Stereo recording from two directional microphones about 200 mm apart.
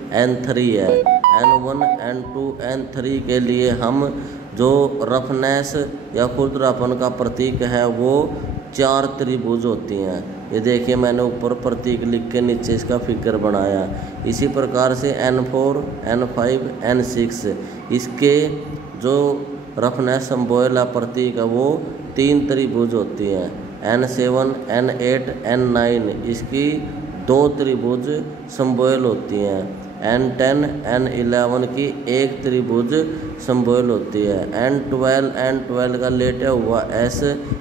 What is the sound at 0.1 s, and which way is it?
A man's voice, 15° right (ahead or behind).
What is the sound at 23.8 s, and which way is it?
Speech, 15° right (ahead or behind).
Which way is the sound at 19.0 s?
15° right (ahead or behind).